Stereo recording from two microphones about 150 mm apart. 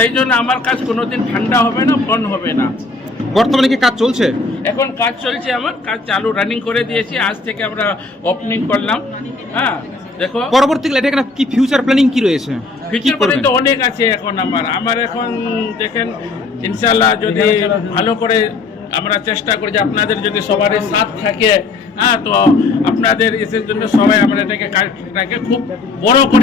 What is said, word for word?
এই জন্য আমার কাজ কোনোদিন ঠান্ডা হবে না, বন্ধ হবে না। বর্তমানে কি কাজ চলছে? এখন কাজ চলছে, আমার কাজ চালু, রানিং করে দিয়েছি। আজ থেকে আমরা ওপেনিং করলাম। হ্যাঁ, দেখো পরবর্তীকালে এটা কি ফিউচার প্ল্যানিং কি রয়েছে? ফিউচার প্ল্যানিং তো অনেক আছে এখন আমার আমার এখন দেখেন ইনশাআল্লাহ যদি ভালো করে আমরা চেষ্টা করি যে আপনাদের যদি সবারই সাথ থাকে, হ্যাঁ, তো আপনাদের এসের জন্য সবাই আমরা এটাকে কাজটাকে খুব বড় করে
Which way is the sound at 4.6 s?
15° left (ahead or behind).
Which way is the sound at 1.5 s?
15° left (ahead or behind).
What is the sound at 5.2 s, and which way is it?
A man's voice, centre (ahead or behind).